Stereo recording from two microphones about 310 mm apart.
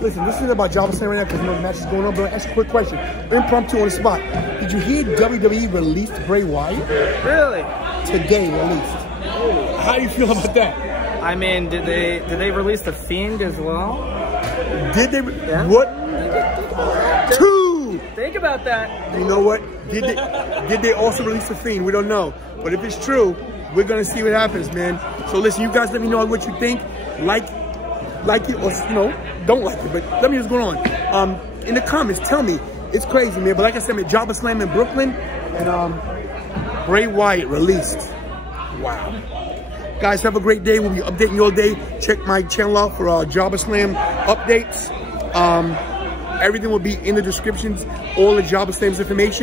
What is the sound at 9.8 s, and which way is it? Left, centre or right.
A man's voice, left.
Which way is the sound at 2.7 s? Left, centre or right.
Centre.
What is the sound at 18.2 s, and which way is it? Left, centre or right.
Speech, centre.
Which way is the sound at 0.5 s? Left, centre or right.
Centre.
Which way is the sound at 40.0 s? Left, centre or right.
Centre.